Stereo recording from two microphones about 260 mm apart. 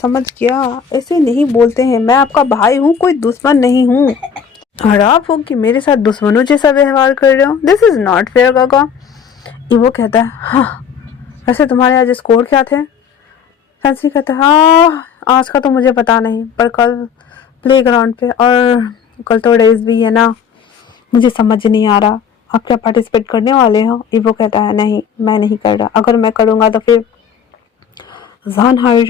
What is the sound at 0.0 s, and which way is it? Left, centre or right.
Speech, centre.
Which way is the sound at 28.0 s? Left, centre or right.
Centre.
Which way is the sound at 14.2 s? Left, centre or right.
Centre.